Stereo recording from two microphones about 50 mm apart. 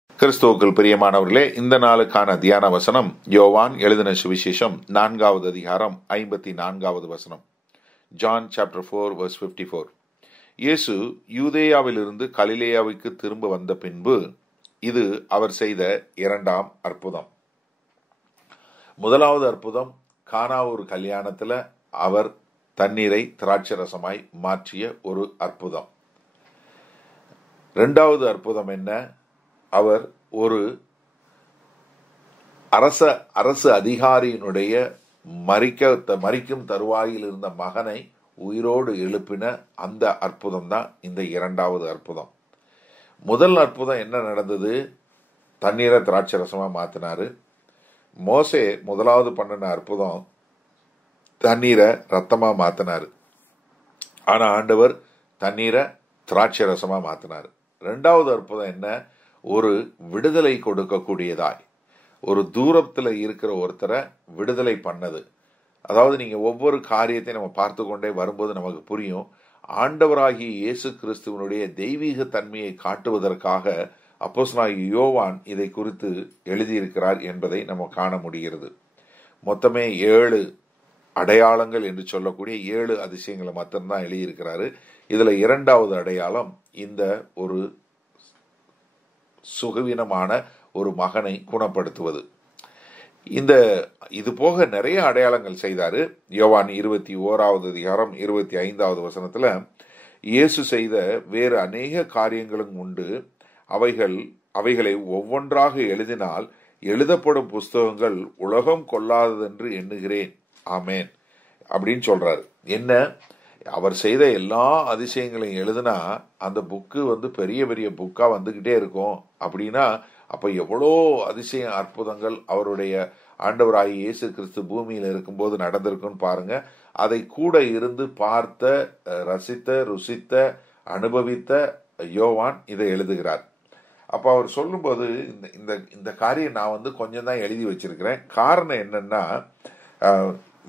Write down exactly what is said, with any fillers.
கிறிஸ்துவுக்குள் பிரியமானவர்களே, இந்த நாளுக்கான தியான வசனம் யோவான் எழுதின சுவிசேஷம் நான்காவது அதிகாரம் ஐம்பத்தி நான்காவது வசனம். John chapter four verse fifty four. இயேசு யூதேயாவிலிருந்து கலிலேயாவுக்கு திரும்ப வந்த பின்பு இது அவர் செய்த இரண்டாம் அற்புதம். முதலாவது அற்புதம் கானா ஒரு கல்யாணத்துல அவர் தண்ணீரை திராட்சரசமாய் மாற்றிய ஒரு அற்புதம். இரண்டாவது அற்புதம் என்ன? அவர் ஒரு அரச அரசு அதிகாரியினுடைய மரிக்க மரிக்கும் தருவாயில் இருந்த மகனை உயிரோடு எழுப்பின அந்த அற்புதம் தான் இந்த இரண்டாவது அற்புதம். முதல் அற்புதம் என்ன நடந்தது? தண்ணீரை திராட்சரசமா மாத்தினாரு. மோசே முதலாவது பண்ணின அற்புதம் தண்ணீரை ரத்தமா மாத்தினாரு. ஆனா ஆண்டவர் தண்ணீரை திராட்சரசமா மாத்தினாரு. ரெண்டாவது அற்புதம் என்ன? ஒரு விடுதலை கொடுக்கக்கூடியதாய் ஒரு தூரத்துல இருக்கிற ஒருத்தரை விடுதலை பண்ணது. அதாவது நீங்க ஒவ்வொரு காரியத்தை நம்ம பார்த்து கொண்டே வரும்போது நமக்கு புரியும், ஆண்டவராகிய இயேசு கிறிஸ்துவனுடைய தெய்வீக தன்மையை காட்டுவதற்காக அப்போஸ்தலனாகிய யோவான் இதை குறித்து எழுதியிருக்கிறார் என்பதை நம்ம காண முடிகிறது. மொத்தமே ஏழு அடையாளங்கள் என்று சொல்லக்கூடிய ஏழு அதிசயங்களை மாத்திரம்தான் எழுதியிருக்கிறாரு. இதுல இரண்டாவது அடையாளம் இந்த ஒரு சுகவீனமான ஒரு மகனை குணப்படுத்துவது. இந்த இது போக நிறைய அடையாளங்கள் செய்தாரு. யோவான் இருபத்தி ஓராவது அதிகாரம் இருபத்தி ஐந்தாவது வசனத்துல இயேசு செய்த வேறு அநேக காரியங்களும் உண்டு. அவைகள் அவைகளை ஒவ்வொன்றாக எழுதினால் எழுதப்படும் புஸ்தகங்கள் உலகம் கொள்ளாததென்று எண்ணுகிறேன். ஆமேன் அப்படின்னு சொல்றாரு. என்ன? அவர் செய்த எல்லா அதிசயங்களையும் எழுதுனா அந்த புக்கு வந்து பெரிய பெரிய புக்கா வந்துகிட்டே இருக்கும். அப்படின்னா அப்ப எவ்வளோ அதிசய அற்புதங்கள் அவருடைய ஆண்டவராகிய இயேசு கிறிஸ்து பூமியில இருக்கும்போது நடந்திருக்குன்னு பாருங்க. அதை கூட இருந்து பார்த்த, ரசித்த, ருசித்த, அனுபவித்த யோவான் இதை எழுதுகிறார். அப்ப அவர் சொல்லும்போது இந்த இந்த காரியம் நான் வந்து கொஞ்சம் தான் எழுதி வச்சிருக்கிறேன். காரணம் என்னன்னா,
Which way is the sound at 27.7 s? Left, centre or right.
Left.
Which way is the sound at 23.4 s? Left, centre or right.
Left.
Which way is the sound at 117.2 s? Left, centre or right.
Left.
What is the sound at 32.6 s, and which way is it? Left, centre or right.
Speech, left.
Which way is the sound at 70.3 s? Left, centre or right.
Left.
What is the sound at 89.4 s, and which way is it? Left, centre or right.
Speech, left.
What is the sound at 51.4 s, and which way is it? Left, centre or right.
Speech, left.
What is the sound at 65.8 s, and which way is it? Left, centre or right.
Speech, left.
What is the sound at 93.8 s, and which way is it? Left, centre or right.
Speech, left.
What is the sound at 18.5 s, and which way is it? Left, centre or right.
Speech, left.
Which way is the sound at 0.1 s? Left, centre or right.
Left.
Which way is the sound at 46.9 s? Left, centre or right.
Left.